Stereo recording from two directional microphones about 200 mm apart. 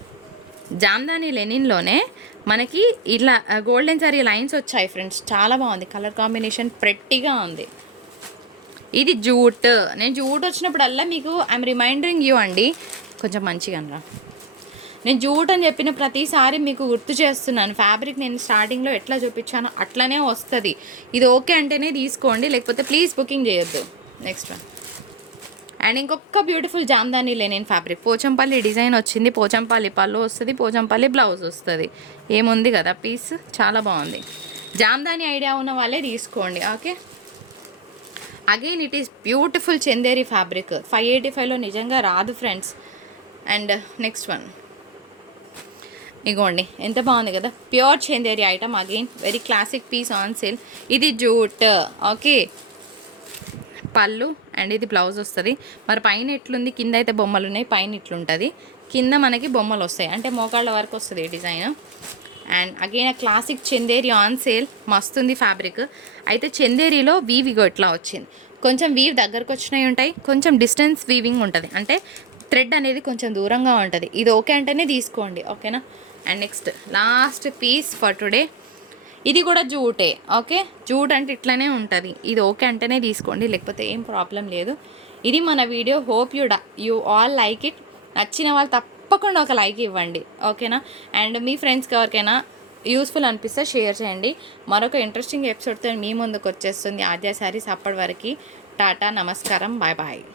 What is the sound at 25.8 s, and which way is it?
A woman's voice, 50° right (ahead or behind).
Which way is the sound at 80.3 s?
25° right (ahead or behind).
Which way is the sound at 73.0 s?
40° right (ahead or behind).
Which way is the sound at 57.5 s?
30° right (ahead or behind).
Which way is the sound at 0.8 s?
60° right (ahead or behind).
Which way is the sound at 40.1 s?
35° right (ahead or behind).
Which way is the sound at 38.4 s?
50° right (ahead or behind).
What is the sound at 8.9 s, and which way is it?
A woman's voice, 55° right (ahead or behind).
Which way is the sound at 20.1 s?
35° right (ahead or behind).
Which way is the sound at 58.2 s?
50° right (ahead or behind).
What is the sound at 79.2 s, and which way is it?
Speech, 25° right (ahead or behind).